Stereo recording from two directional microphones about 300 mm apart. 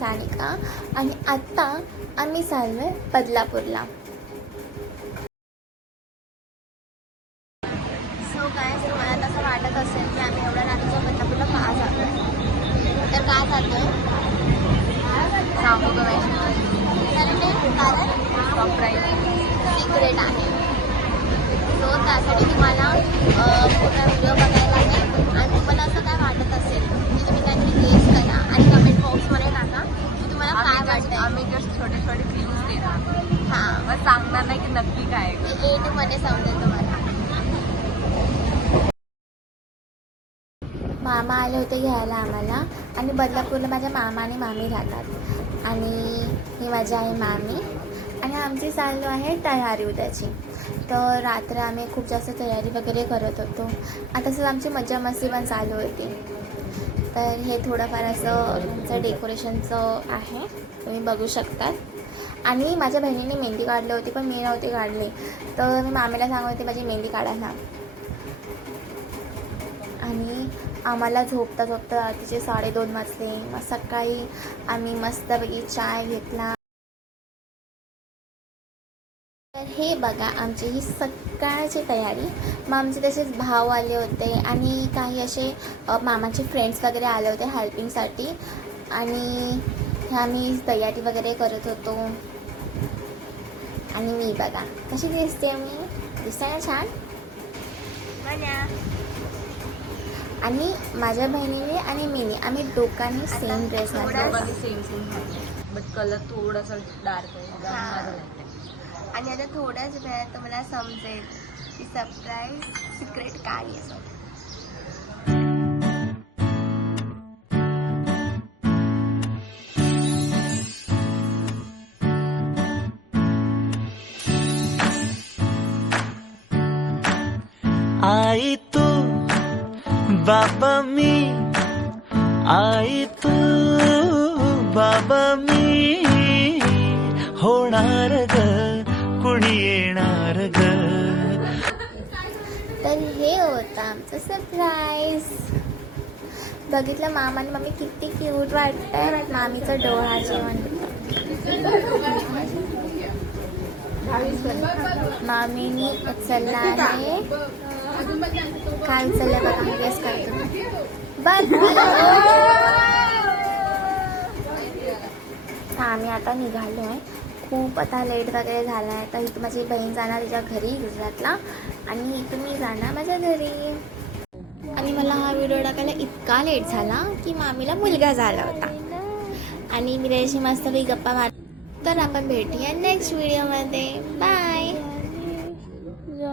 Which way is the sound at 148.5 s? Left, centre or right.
Centre.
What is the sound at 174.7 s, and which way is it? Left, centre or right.
A woman's voice, right.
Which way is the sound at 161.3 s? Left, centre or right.
Centre.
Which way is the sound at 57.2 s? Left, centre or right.
Centre.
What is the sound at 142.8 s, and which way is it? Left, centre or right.
A child's voice, centre.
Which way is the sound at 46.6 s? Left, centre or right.
Centre.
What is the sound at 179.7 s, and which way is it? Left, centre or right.
A woman's voice, right.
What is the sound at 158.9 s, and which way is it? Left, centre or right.
A child's voice, centre.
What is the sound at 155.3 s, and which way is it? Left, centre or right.
A child's voice, centre.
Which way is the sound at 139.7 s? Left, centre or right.
Centre.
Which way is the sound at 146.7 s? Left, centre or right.
Centre.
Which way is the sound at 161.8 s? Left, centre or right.
Centre.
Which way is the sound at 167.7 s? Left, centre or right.
Centre.